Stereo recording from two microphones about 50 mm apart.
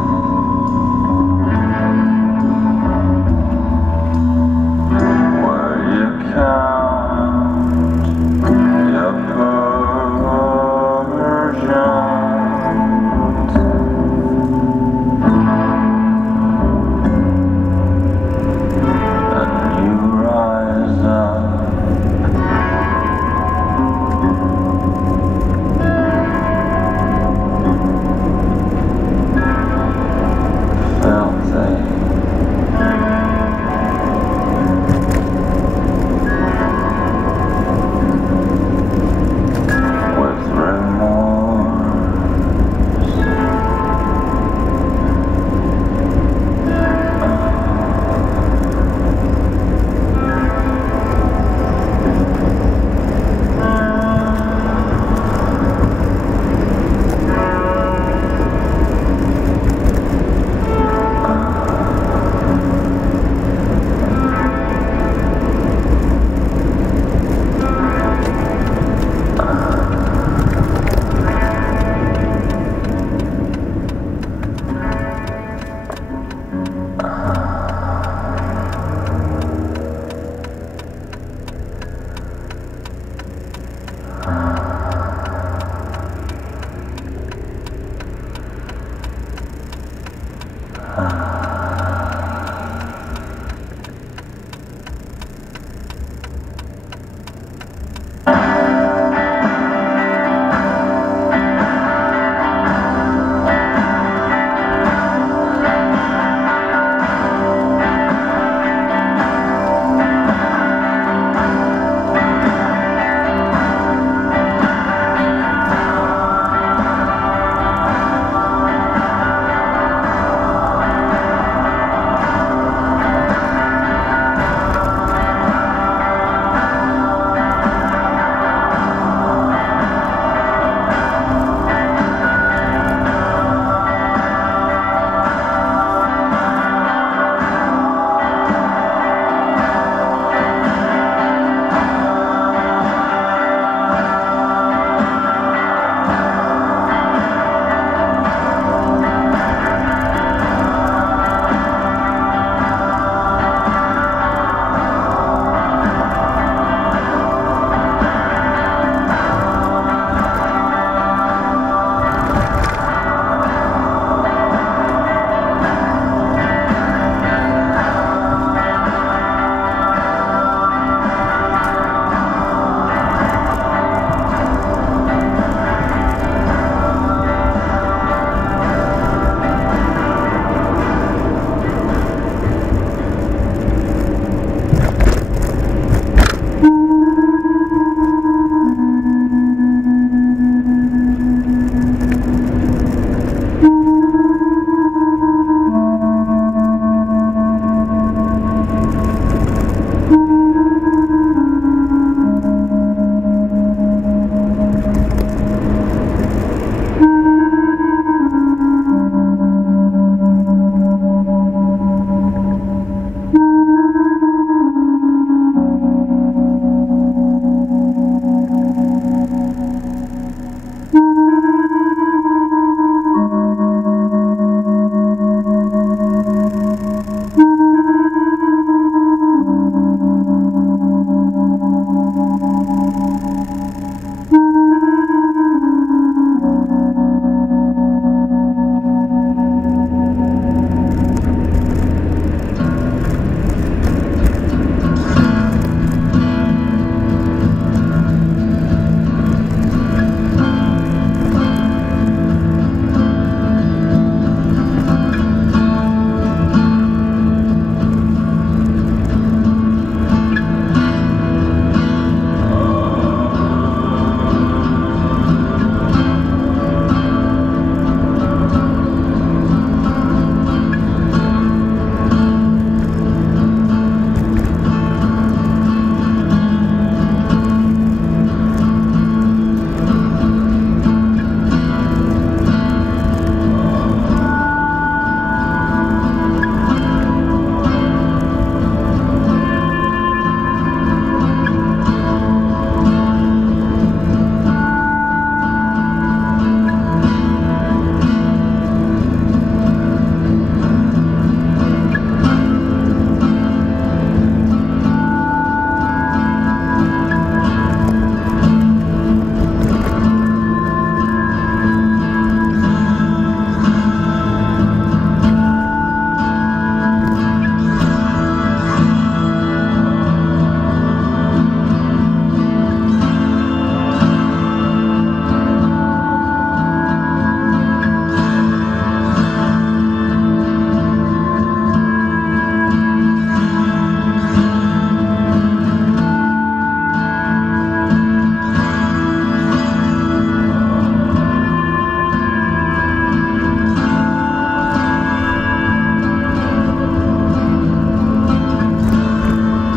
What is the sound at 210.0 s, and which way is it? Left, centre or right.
Singing bowl, centre.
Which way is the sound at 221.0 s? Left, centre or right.
Centre.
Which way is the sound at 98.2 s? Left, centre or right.
Centre.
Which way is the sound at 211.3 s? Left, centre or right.
Centre.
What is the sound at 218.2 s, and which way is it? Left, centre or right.
Organ, centre.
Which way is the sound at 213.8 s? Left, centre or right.
Centre.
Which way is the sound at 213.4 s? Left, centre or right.
Centre.